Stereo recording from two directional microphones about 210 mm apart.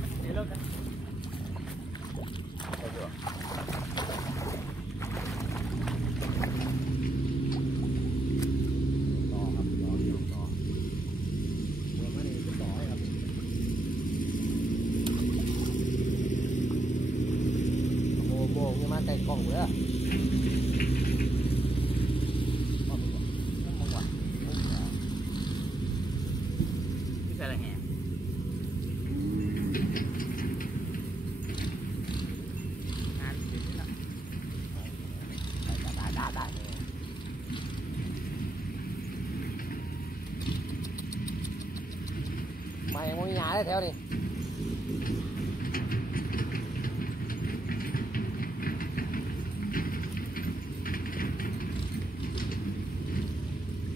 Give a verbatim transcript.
ไก่กล่องเลยอ่ะที่ใส่อะไรแห่งานสินะได้ได้ได้เลยมาอย่างงี้หยาได้แถวนี้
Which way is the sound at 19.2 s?
30° left (ahead or behind).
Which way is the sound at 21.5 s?
25° left (ahead or behind).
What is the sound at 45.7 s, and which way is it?
Train, 45° left (ahead or behind).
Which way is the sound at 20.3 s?
30° left (ahead or behind).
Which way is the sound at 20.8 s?
45° left (ahead or behind).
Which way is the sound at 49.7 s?
45° left (ahead or behind).